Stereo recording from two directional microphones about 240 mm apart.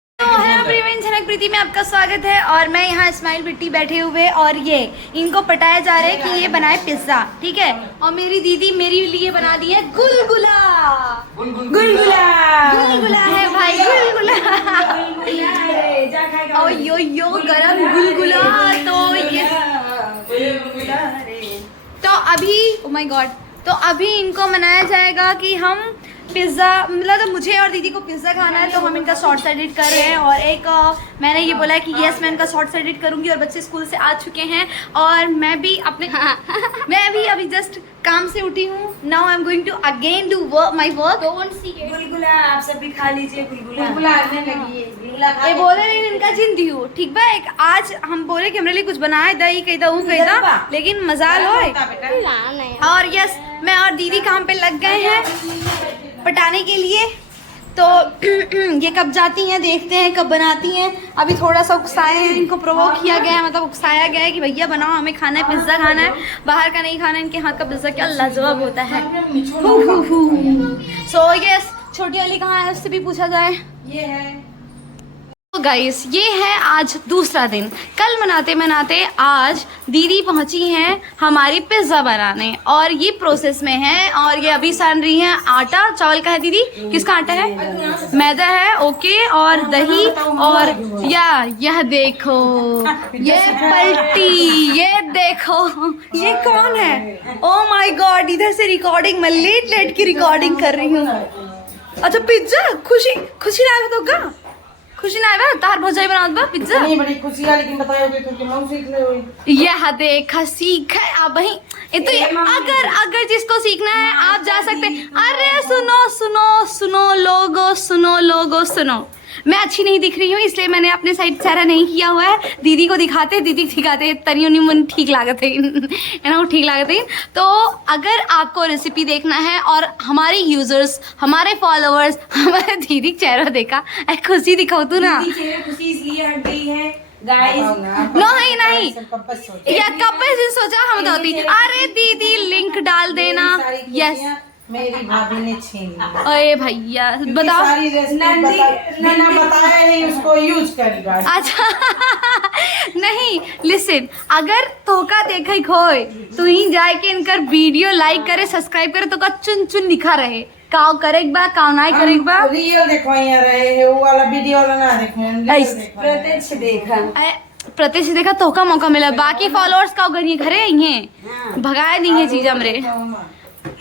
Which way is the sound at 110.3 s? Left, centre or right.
Left.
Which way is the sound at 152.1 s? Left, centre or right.
Centre.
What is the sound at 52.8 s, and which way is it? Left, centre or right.
A woman's voice, centre.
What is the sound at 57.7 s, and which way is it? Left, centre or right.
A woman's voice, centre.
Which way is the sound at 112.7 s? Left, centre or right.
Centre.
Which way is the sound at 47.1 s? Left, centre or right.
Centre.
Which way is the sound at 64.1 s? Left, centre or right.
Centre.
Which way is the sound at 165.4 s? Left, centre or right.
Centre.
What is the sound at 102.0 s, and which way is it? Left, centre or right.
A woman's voice, centre.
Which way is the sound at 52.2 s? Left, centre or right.
Right.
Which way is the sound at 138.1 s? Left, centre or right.
Centre.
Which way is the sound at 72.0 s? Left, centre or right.
Centre.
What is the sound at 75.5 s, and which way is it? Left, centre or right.
A woman's voice, centre.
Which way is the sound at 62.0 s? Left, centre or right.
Centre.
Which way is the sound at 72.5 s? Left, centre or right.
Right.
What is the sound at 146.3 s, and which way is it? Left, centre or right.
A woman's voice, centre.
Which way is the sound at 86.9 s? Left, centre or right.
Centre.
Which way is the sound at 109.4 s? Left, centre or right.
Centre.